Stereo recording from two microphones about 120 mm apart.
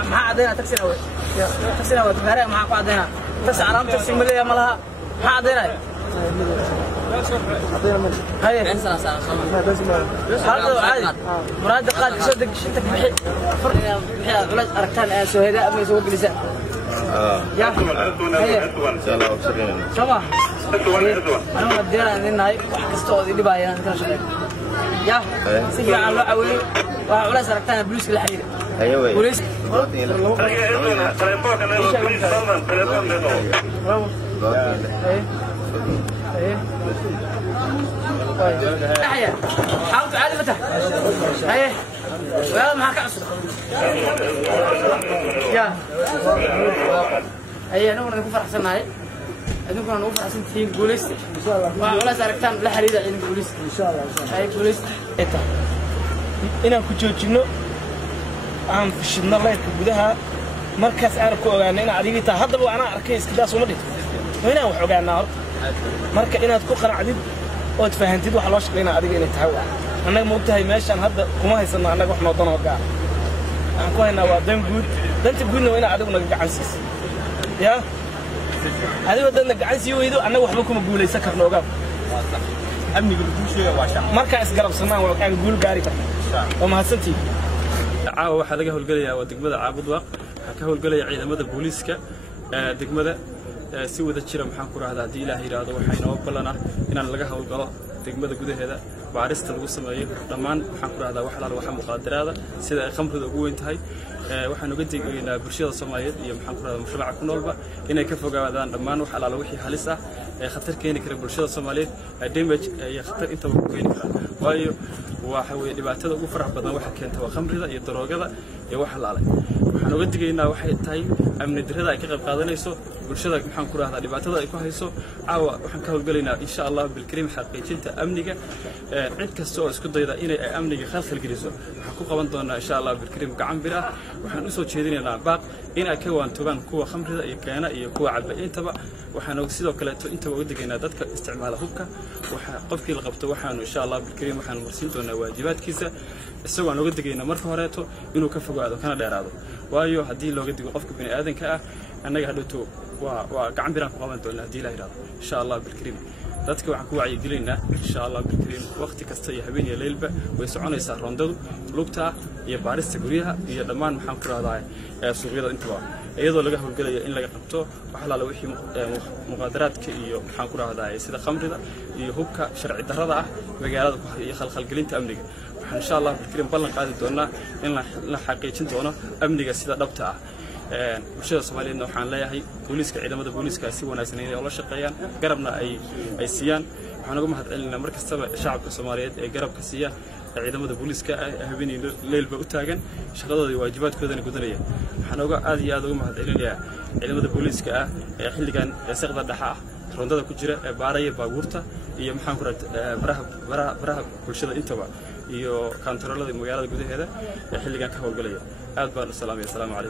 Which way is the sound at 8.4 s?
Centre (ahead or behind).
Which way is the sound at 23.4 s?
Centre (ahead or behind).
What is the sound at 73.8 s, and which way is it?
Speech, 5° right (ahead or behind).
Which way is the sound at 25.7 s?
Centre (ahead or behind).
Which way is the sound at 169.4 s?
Centre (ahead or behind).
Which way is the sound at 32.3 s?
15° left (ahead or behind).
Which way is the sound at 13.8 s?
Centre (ahead or behind).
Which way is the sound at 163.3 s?
Centre (ahead or behind).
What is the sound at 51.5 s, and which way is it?
Speech, 5° left (ahead or behind).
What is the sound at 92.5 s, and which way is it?
Speech, centre (ahead or behind).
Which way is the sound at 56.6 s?
Centre (ahead or behind).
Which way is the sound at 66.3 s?
Centre (ahead or behind).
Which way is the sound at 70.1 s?
Centre (ahead or behind).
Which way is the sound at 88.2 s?
Centre (ahead or behind).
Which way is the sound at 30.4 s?
15° left (ahead or behind).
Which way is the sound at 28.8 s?
10° right (ahead or behind).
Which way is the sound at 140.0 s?
Centre (ahead or behind).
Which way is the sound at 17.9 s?
Centre (ahead or behind).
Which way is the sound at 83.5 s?
20° left (ahead or behind).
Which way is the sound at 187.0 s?
Centre (ahead or behind).